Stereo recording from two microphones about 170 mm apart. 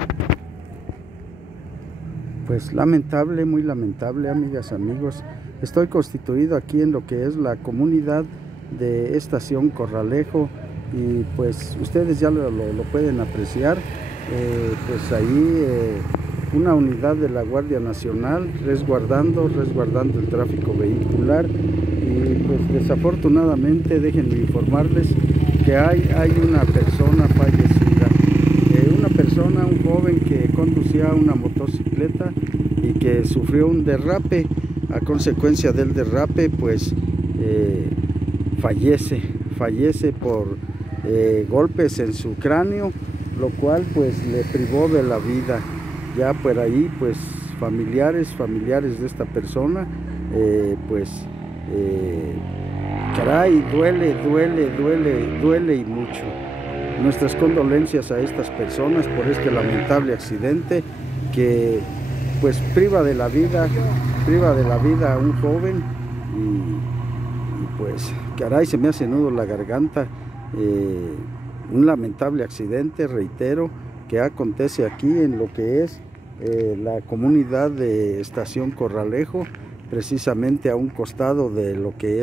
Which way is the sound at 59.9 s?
Centre (ahead or behind).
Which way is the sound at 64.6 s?
15° left (ahead or behind).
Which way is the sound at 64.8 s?
Centre (ahead or behind).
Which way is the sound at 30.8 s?
10° right (ahead or behind).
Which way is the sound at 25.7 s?
10° right (ahead or behind).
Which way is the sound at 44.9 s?
Centre (ahead or behind).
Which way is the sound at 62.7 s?
Centre (ahead or behind).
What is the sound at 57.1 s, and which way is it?
Speech, 10° right (ahead or behind).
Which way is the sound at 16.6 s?
15° right (ahead or behind).